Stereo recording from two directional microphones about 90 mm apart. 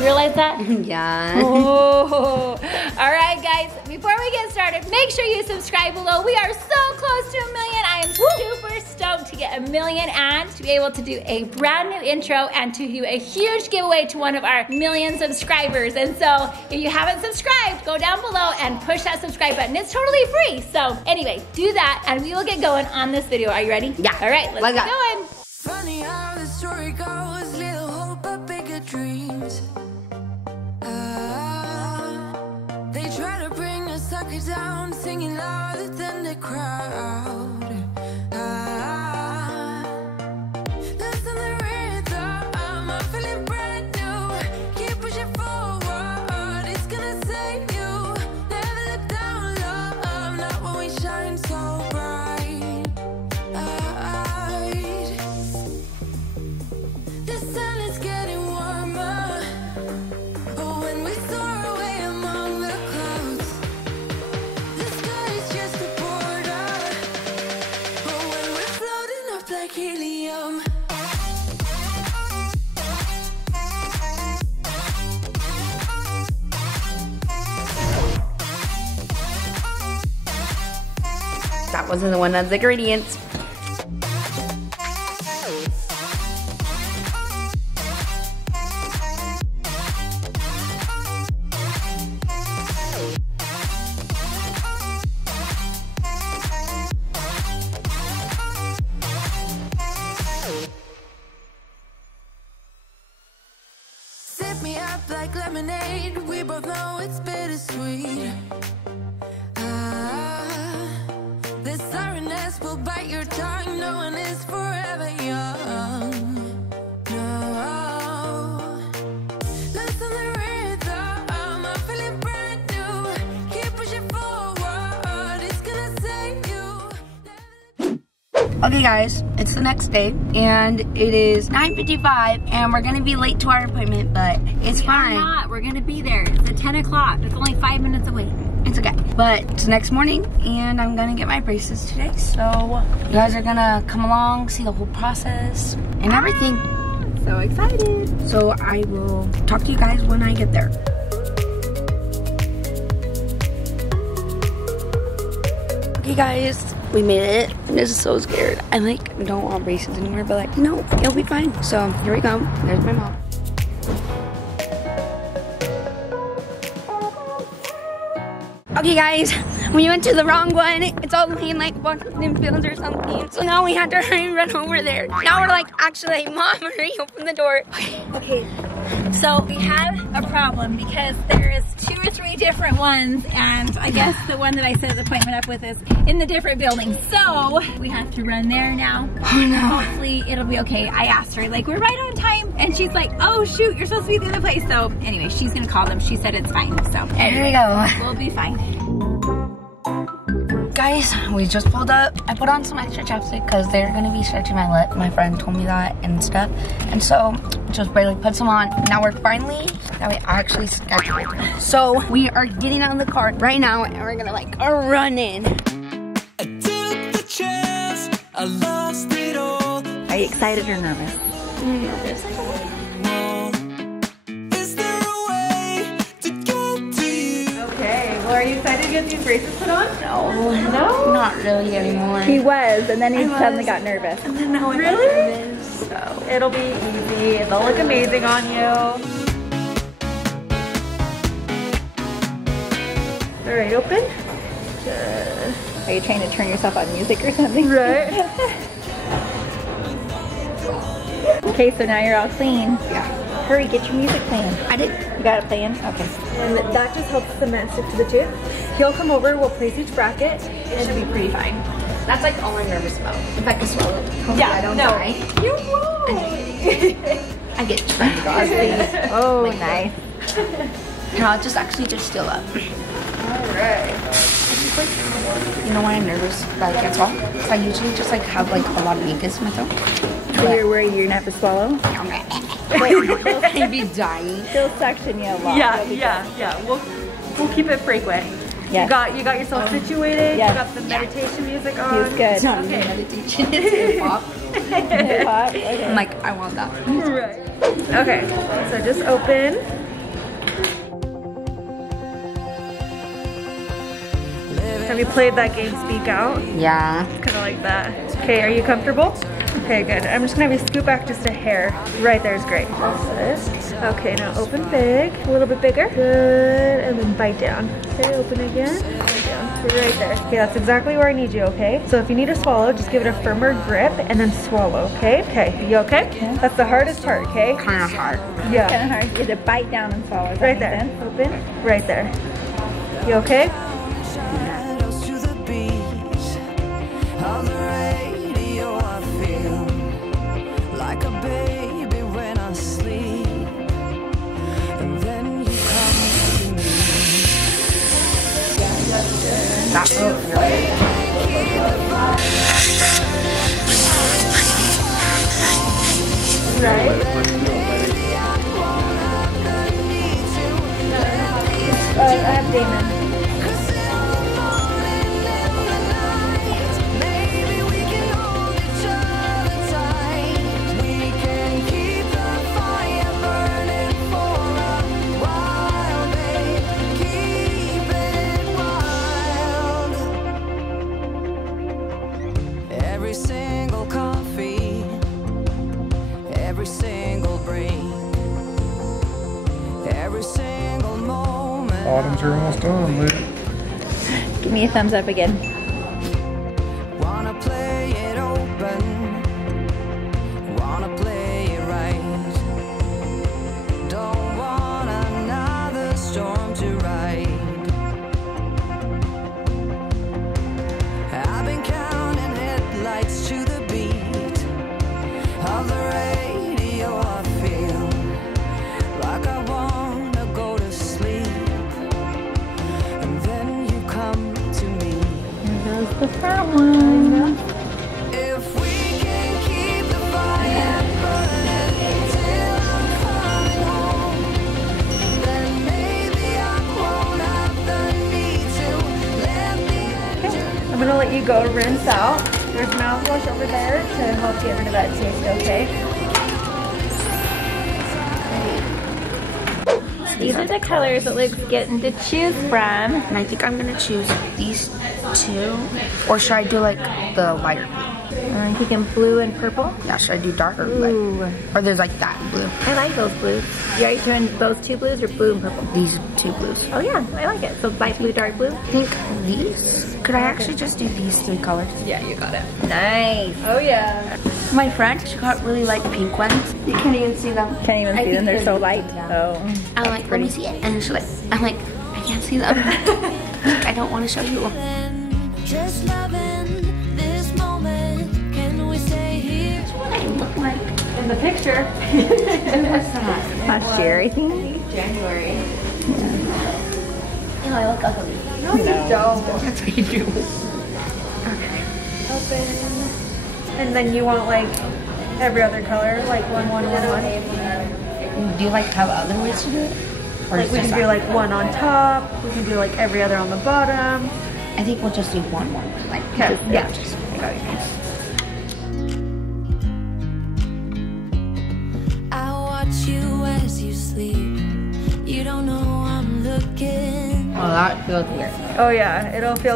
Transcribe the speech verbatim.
You realize that? Yeah. Oh. All right, guys, before we get started, make sure you subscribe below. We are so close to a million. I am Woo. super stoked to get a million and to be able to do a brand new intro and to do a huge giveaway to one of our million subscribers. And so if you haven't subscribed, go down below and push that subscribe button. It's totally free. So anyway, do that and we will get going on this video. Are you ready? Yeah. All right, let's, let's get go. going. Funny how the story goes, little hope but bigger dreams. Uh, they try to bring a sucker down, singing louder than the crowd. Uh, listen to the rhythm, I'm feeling brand new. Keep pushing forward, it's gonna save you. Never look down, love, not when we shine so bright. Helium. That wasn't the one of the ingredients. Me up like lemonade, we both know it's bittersweet. Ah, this sorrowness will bite your tongue, no one is forever young. No, listen to the rhythm, I'm feeling brand new. Keep pushing forward, it's gonna save you. Okay guys, it's the next day and it is nine fifty-five and we're gonna be late to our appointment, but it's we fine. We're not, we're gonna be there. It's at ten o'clock, it's only five minutes away. It's okay, but it's the next morning and I'm gonna get my braces today, so you guys are gonna come along, see the whole process and everything. Ah, so excited. So I will talk to you guys when I get there. Okay guys, we made it. I'm just so scared. I like don't want braces anymore, but like, no, it'll be fine. So here we go. There's my mom. Okay guys, we went to the wrong one. It's all in like Washington Fields or something. So now we had to hurry and run over there. Now we're like, actually, Mom, hurry, open the door. Okay. Okay. So we had a problem because there is two or three different ones, and I guess the one that I set the appointment up with is in the different building. So we have to run there now. Oh no. Hopefully it'll be okay. I asked her, like, we're right on time, and she's like, oh shoot, you're supposed to be at the other place. So anyway, she's gonna call them. She said it's fine. So anyway, here we go. We'll be fine. Guys, we just pulled up. I put on some extra chapstick because they're gonna be stretching my lip. My friend told me that and stuff. And so just barely put some on. Now we're finally, now we actually scheduled. So we are getting out of the car right now and we're gonna like run in. I took the chance, I lost it all. Are you excited or nervous? I'm nervous. Is there a way to get to you? Okay, well, are you excited to get these braces put on? No. No? Not really anymore. He was, and then he I suddenly was. got nervous. And then now I'm really? nervous. So it'll be easy. They'll look amazing on you. All right, open. Good. Are you trying to turn yourself on music or something? Right. Okay, so now you're all clean. Yeah. Hurry, get your music playing. I did. You got it playing? Okay. And that just helps cement stick to the tooth. He'll come over, we'll place each bracket. It should be pretty fine. That's like all I'm nervous about. If I can swallow it. Hopefully yeah, I don't no. die. You won't. I get trapped. Oh, like nice. Here, I'll just actually just still up. Alright. You know why I'm nervous that I can't swallow? Because I usually just like have like a lot of mucus in my throat. So you're worried you're gonna have to swallow? I'd be dying. They'll suction you a lot. Yeah, yeah, good. yeah. We'll we'll keep it frequent. Yeah. You got you got yourself um, situated. Yes. You got the meditation music on. He's good. It's not okay. meditation. It's hip hop. Hip hop. Okay. I'm like, I want that. Right. Okay. So just open. Have you played that game Speak Out? Yeah. It's kind of like that. Okay, are you comfortable? Okay, good. I'm just gonna have you scoot back just a hair. Right there is great. Okay, now open big. A little bit bigger. Good, and then bite down. Okay, open again. Bite down. Right there. Okay, that's exactly where I need you, okay? So if you need to swallow, just give it a firmer grip and then swallow, okay? Okay, you okay? Okay. That's the hardest part, okay? Kind of hard. Yeah. Kind of hard. You either bite down and swallow. Right there. Sense? Open. Right there. You okay? That felt really right. Uh, I have Damon. Autumns are almost done, Liv. Give me a thumbs up again. Wanna play it open, wanna play it right. Don't want another storm to ride. I've been counting headlights to the beat of the radio. I feel like I wanna go to sleep. The fat one. If we can keep the fire burning till I'm coming home, then maybe I won't have the need to let me. Okay. I'm gonna let you go rinse out. There's mouthwash over there to help get rid of that taste, okay? These are the colors that Luke's getting to choose from. And I think I'm gonna choose these two. Or should I do like the lighter blue? Uh, you thinking blue and purple? Yeah, should I do darker blue? Or there's like that blue. I like those blues. Are you doing those two blues or blue and purple? These two blues. Oh yeah, I like it. So light blue, dark blue? I think these. Could I actually just do these three colors? Yeah, you got it. Nice. Oh yeah. My friend, she got really light pink ones. You can't even see them. Can't even see them, they're so light. Oh. I'm like, let me see it. And she's like, I'm like, I can't see them. I don't want to show you. Just loving this moment. Can we stay here? That's what I look like in the picture. What's that? Last year, I think. January. Yeah. You know, I look ugly. No, you no. don't. That's what you do. Okay. Open. And then you want like every other color, like one, one, one, one. Do you like have other ways to do it? Or like we can do like one on top. We can do like every other on the bottom. I think we'll just do one more. Like, okay. Just, yeah. Just, I got you. I watch you as you sleep. You don't know I'm looking. Oh, that feels weird. Oh yeah, it'll feel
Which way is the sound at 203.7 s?
20° left (ahead or behind).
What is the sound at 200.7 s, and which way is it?
Speech, 15° left (ahead or behind).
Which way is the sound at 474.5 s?
15° right (ahead or behind).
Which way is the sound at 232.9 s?
5° right (ahead or behind).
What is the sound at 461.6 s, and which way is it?
Speech, 20° left (ahead or behind).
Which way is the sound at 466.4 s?
20° left (ahead or behind).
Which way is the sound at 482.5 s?
20° left (ahead or behind).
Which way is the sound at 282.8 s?
5° left (ahead or behind).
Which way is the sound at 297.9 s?
20° left (ahead or behind).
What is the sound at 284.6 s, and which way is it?
A woman's voice, 30° left (ahead or behind).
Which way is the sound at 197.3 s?
20° left (ahead or behind).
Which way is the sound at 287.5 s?
20° left (ahead or behind).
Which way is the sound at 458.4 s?
20° left (ahead or behind).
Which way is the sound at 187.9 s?
25° right (ahead or behind).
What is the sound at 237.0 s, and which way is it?
Speech, 20° left (ahead or behind).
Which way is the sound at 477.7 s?
25° left (ahead or behind).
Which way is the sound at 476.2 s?
Centre (ahead or behind).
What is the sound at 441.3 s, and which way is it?
Speech, 5° right (ahead or behind).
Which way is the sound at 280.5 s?
35° left (ahead or behind).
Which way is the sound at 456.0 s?
20° left (ahead or behind).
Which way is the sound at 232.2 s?
20° right (ahead or behind).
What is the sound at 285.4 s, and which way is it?
A woman's voice, 10° left (ahead or behind).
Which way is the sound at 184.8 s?
20° right (ahead or behind).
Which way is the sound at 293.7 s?
Centre (ahead or behind).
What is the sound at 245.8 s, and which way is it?
Speech, 20° left (ahead or behind).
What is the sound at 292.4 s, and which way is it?
Speech, 30° right (ahead or behind).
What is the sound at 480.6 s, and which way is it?
A woman's voice, centre (ahead or behind).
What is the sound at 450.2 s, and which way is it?
A woman's voice, 20° left (ahead or behind).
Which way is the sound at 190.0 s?
20° right (ahead or behind).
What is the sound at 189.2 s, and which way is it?
A woman's voice, 20° left (ahead or behind).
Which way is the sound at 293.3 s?
15° right (ahead or behind).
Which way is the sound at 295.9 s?
5° left (ahead or behind).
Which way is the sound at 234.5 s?
5° left (ahead or behind).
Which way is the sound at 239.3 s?
Centre (ahead or behind).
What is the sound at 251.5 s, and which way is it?
A woman's voice, 10° right (ahead or behind).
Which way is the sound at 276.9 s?
20° right (ahead or behind).